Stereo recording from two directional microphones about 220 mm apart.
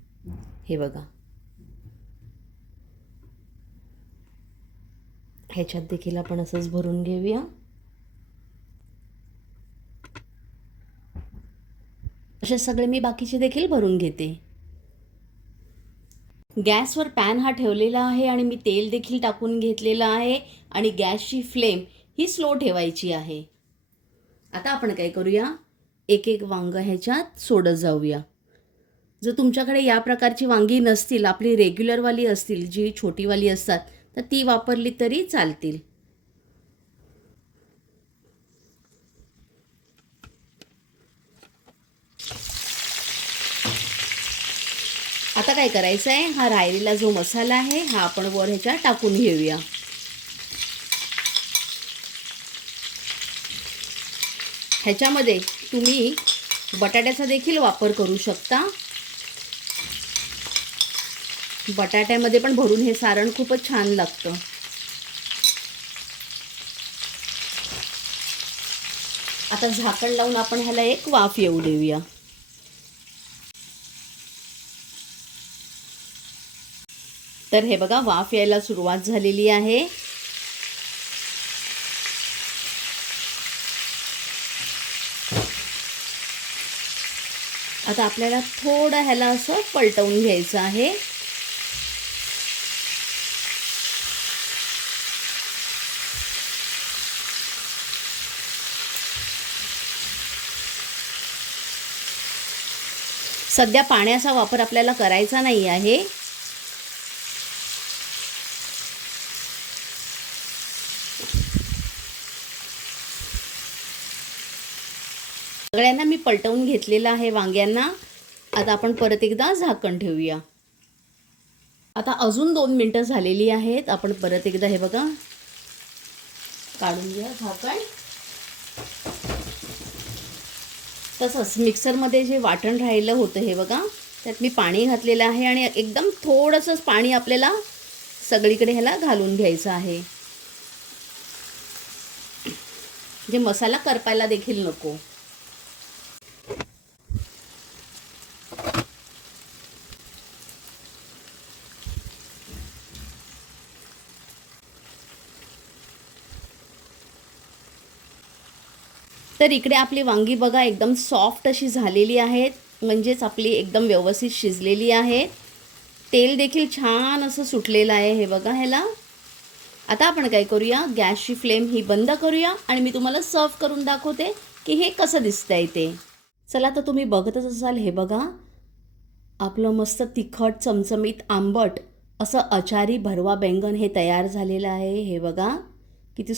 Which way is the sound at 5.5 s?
35° right (ahead or behind).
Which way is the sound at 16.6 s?
25° right (ahead or behind).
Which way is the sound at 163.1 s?
35° right (ahead or behind).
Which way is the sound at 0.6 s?
35° right (ahead or behind).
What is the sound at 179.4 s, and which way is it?
A woman's voice, 30° right (ahead or behind).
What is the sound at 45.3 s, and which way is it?
Speech, 40° right (ahead or behind).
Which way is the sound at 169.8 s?
30° right (ahead or behind).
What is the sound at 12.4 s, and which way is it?
A woman's voice, 35° right (ahead or behind).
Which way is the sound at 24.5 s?
40° right (ahead or behind).